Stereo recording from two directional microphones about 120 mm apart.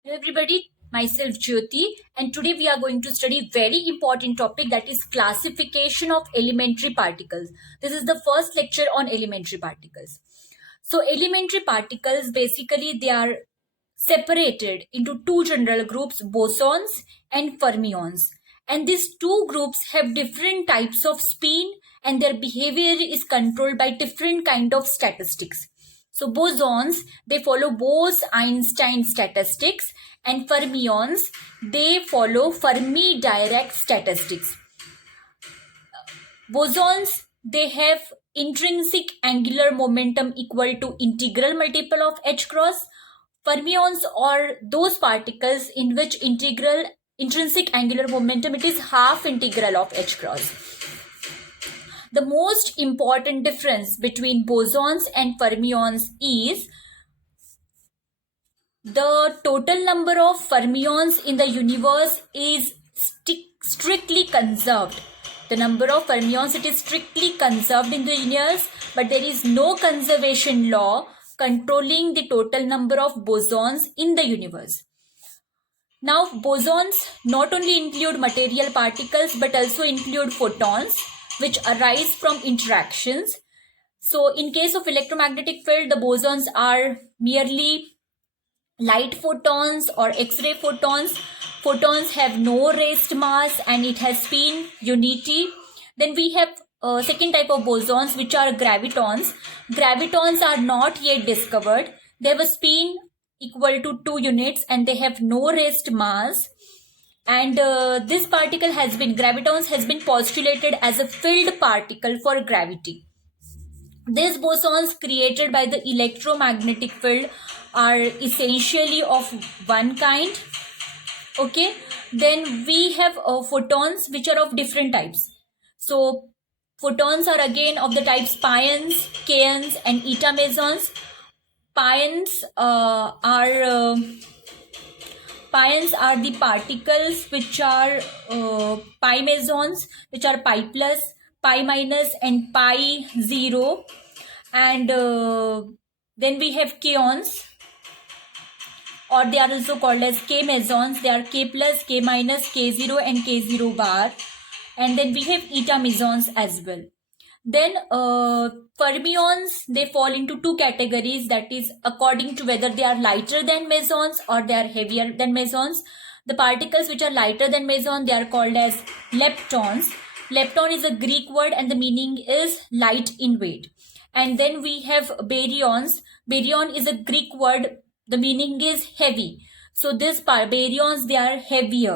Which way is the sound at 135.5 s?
45° right (ahead or behind).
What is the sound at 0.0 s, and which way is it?
A woman's voice, 30° right (ahead or behind).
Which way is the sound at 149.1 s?
50° right (ahead or behind).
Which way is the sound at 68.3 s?
40° right (ahead or behind).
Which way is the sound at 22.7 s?
40° right (ahead or behind).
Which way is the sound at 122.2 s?
45° right (ahead or behind).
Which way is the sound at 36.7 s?
45° right (ahead or behind).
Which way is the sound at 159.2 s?
35° right (ahead or behind).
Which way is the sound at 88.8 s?
45° right (ahead or behind).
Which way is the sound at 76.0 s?
40° right (ahead or behind).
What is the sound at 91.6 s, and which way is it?
A woman's voice, 40° right (ahead or behind).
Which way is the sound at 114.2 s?
45° right (ahead or behind).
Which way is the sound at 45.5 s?
30° right (ahead or behind).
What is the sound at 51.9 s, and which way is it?
A woman's voice, 45° right (ahead or behind).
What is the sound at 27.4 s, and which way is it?
Speech, 25° right (ahead or behind).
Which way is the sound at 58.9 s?
45° right (ahead or behind).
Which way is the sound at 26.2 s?
45° right (ahead or behind).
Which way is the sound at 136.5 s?
50° right (ahead or behind).